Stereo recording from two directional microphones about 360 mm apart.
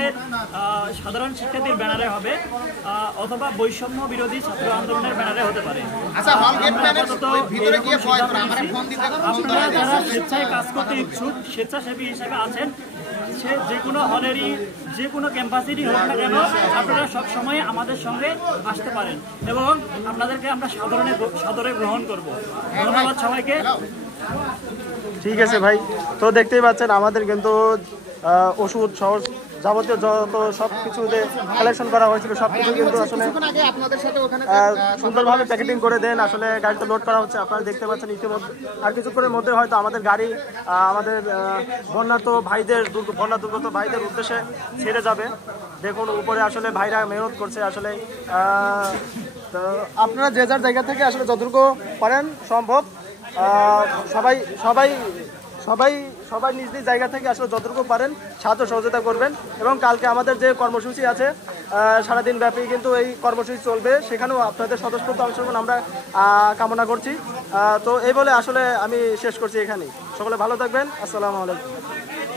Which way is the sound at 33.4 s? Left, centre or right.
Right.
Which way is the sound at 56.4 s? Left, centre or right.
Centre.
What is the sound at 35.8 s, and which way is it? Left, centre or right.
Speech, centre.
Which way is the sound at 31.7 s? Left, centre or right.
Centre.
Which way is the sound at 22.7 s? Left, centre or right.
Centre.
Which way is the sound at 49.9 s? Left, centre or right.
Centre.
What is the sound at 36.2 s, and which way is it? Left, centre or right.
Speech, centre.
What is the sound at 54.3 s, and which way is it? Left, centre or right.
Speech, centre.